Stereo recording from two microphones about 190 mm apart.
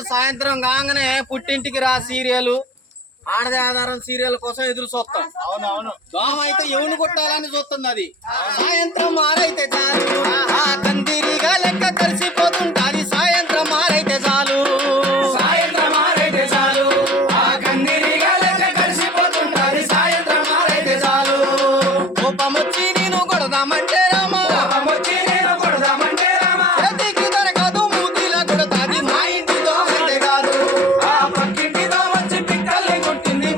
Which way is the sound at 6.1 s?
35° left (ahead or behind).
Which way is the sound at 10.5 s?
10° left (ahead or behind).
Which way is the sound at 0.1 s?
15° right (ahead or behind).